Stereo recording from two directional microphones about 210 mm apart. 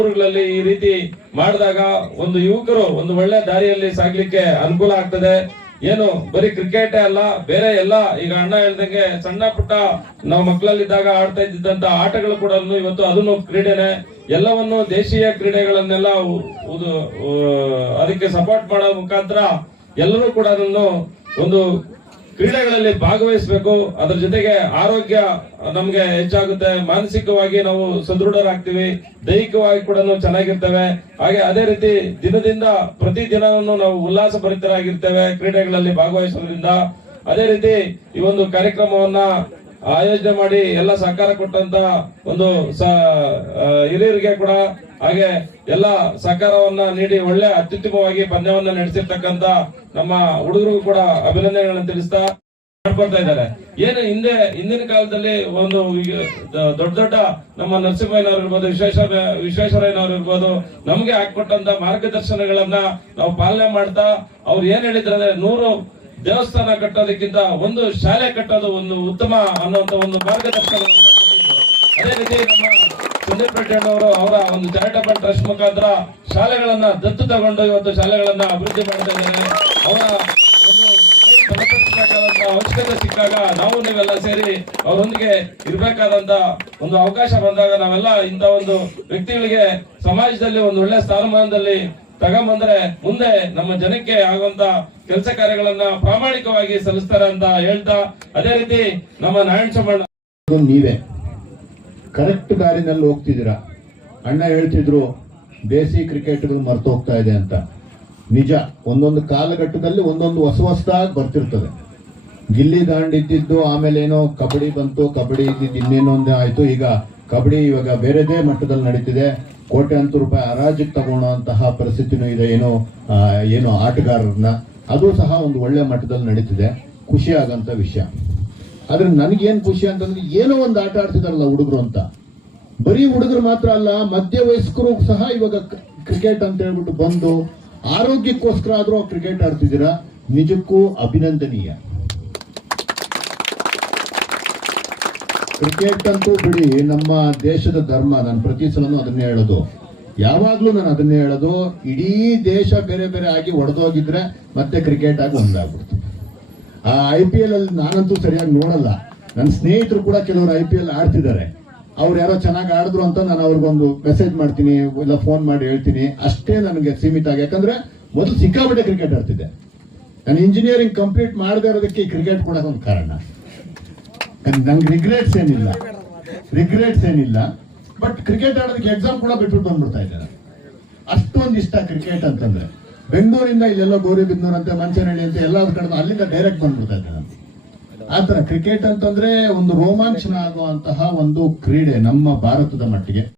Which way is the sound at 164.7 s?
50° right (ahead or behind).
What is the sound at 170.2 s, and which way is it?
A man's voice, 50° right (ahead or behind).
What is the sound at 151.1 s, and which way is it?
A man's voice, 50° right (ahead or behind).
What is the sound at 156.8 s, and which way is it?
A man's voice, 50° right (ahead or behind).